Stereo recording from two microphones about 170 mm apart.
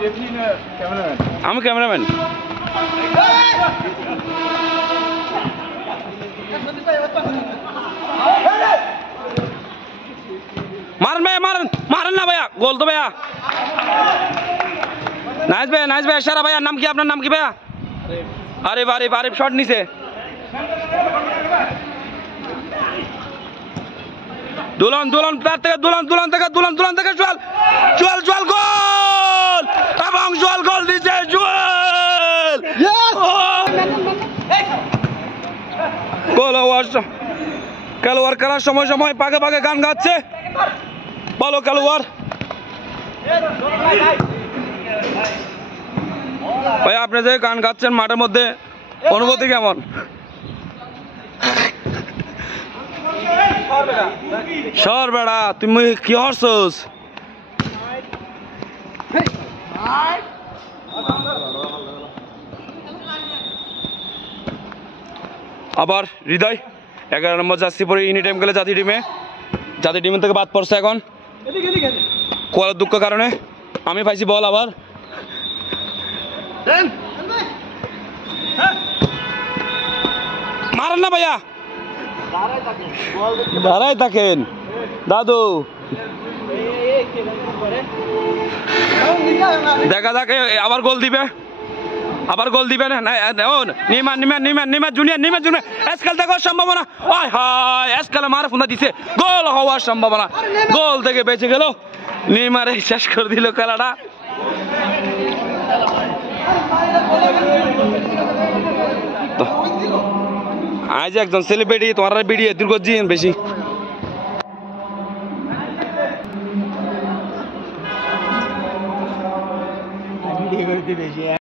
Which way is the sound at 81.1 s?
Centre (ahead or behind).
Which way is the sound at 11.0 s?
15° left (ahead or behind).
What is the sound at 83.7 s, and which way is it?
Speech, 25° left (ahead or behind).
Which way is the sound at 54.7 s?
15° left (ahead or behind).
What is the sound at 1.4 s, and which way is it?
A man's voice, 10° left (ahead or behind).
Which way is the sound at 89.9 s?
15° left (ahead or behind).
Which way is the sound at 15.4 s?
25° left (ahead or behind).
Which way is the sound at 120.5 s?
35° left (ahead or behind).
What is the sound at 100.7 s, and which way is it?
A man's voice, 10° left (ahead or behind).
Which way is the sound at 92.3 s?
10° left (ahead or behind).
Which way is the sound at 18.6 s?
Centre (ahead or behind).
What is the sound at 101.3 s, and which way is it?
A man's voice, 30° left (ahead or behind).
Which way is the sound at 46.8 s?
15° left (ahead or behind).